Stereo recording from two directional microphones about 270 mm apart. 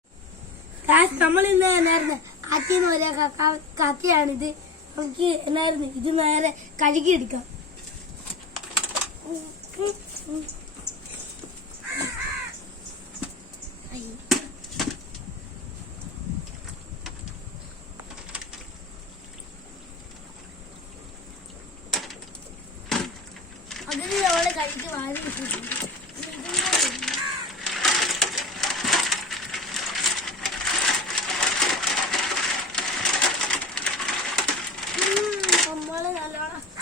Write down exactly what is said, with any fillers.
നമ്മൾ ഇന്ന് നേരെ ആക്കിയെന്ന് പറയാ കാക്കയാണിത്. നമുക്ക് എന്നായിരുന്നു ഇത് നേരെ കഴുകിയെടുക്കാം. അതിന് നമ്മളെ കഴിച്ച് വാരി കിട്ടിയിട്ടുണ്ട്.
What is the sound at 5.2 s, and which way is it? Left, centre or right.
Speech, centre.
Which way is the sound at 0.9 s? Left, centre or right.
Centre.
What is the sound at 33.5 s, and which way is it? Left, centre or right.
Pigeon, centre.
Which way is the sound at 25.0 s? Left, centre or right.
Centre.